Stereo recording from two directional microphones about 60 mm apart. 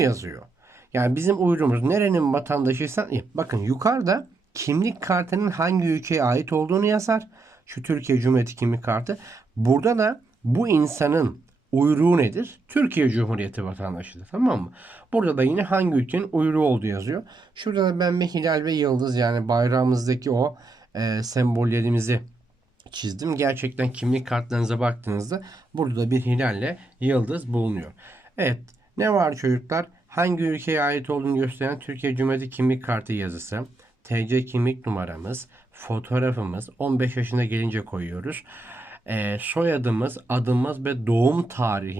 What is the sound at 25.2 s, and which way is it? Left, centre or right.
Speech, right.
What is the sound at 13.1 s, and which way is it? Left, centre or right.
Speech, centre.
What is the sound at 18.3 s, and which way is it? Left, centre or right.
Speech, right.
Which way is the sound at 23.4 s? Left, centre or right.
Right.